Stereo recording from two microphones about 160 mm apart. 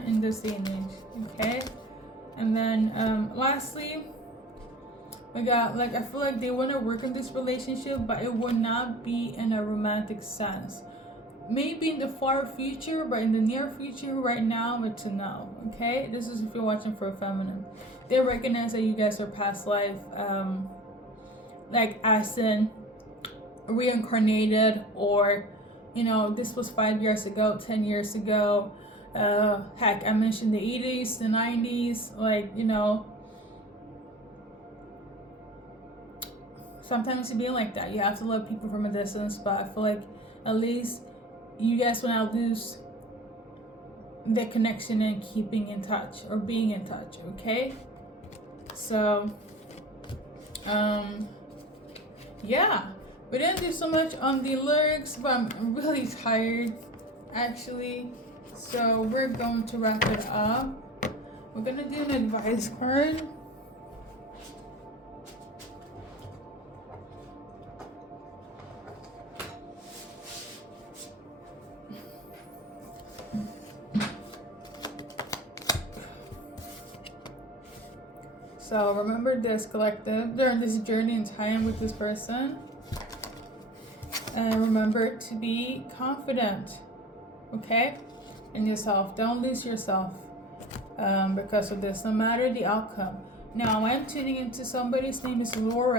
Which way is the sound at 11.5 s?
35° left (ahead or behind).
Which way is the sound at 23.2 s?
35° left (ahead or behind).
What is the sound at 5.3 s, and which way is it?
Speech, 35° left (ahead or behind).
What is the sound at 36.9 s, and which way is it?
A woman's voice, 35° left (ahead or behind).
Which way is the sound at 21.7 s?
35° left (ahead or behind).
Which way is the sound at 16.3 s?
35° left (ahead or behind).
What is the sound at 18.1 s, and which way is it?
Speech, 35° left (ahead or behind).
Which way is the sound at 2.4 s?
40° left (ahead or behind).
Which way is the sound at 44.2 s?
35° left (ahead or behind).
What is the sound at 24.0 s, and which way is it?
A woman's voice, 35° left (ahead or behind).